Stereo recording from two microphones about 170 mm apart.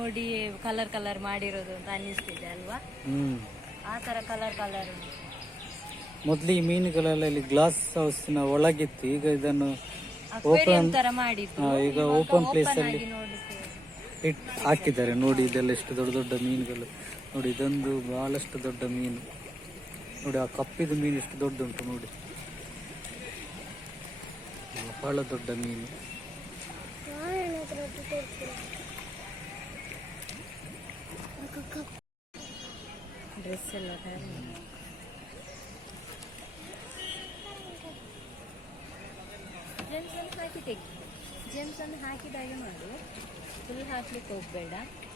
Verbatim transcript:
ನೋಡಿ colour colour ಮಾಡಿರೋದು ಅಂತ ಅನ್ನಿಸ್ತಿದೆ ಅಲ್ವಾ? ಹ್ಮ್ ಆ ತರ ಕಲರ್ ಕಲರ್ ಮೊದಲು ಈ ಮೀನುಗಳೆಲ್ಲ ಇಲ್ಲಿ ಗ್ಲಾಸ್ ಹೌಸ್ ನ ಒಳಗಿತ್ತು, ಈಗ ಇದನ್ನು ಓಪನ್ ತರ ಮಾಡಿದ್ರು. ಈಗ ಓಪನ್ ಪ್ಲೇಸ್ ಅಲ್ಲಿ ಹಾಕಿದ್ದಾರೆ. ನೋಡಿ ಇದೆಲ್ಲ ಎಷ್ಟು ದೊಡ್ಡ ದೊಡ್ಡ ಮೀನುಗಳು. ನೋಡಿ ಇದೊಂದು ಬಹಳಷ್ಟು ದೊಡ್ಡ ಮೀನು. ನೋಡಿ ಆ ಕಪ್ಪಿದ ಮೀನು ಎಷ್ಟು ದೊಡ್ಡ ಉಂಟು ನೋಡಿ, ಬಹಳ ದೊಡ್ಡ ಮೀನು. ಡ್ರೆಸ್ ಎಲ್ಲ ಜೇಮ್ಸ್ ಅನ್ನು ಹಾಕಿ ತೆಗಿ. ಜೇಮ್ಸ್ ಅನ್ನು ಹಾಕಿದಾಗೆ ಮಾಡು, ಫುಲ್ ಹಾಕ್ಲಿಕ್ಕೆ ಹೋಗ್ಬೇಡ.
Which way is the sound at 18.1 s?
5° right (ahead or behind).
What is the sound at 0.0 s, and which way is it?
Speech, 30° right (ahead or behind).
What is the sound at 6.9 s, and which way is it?
Speech, 5° left (ahead or behind).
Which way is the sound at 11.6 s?
5° left (ahead or behind).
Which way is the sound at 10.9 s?
30° right (ahead or behind).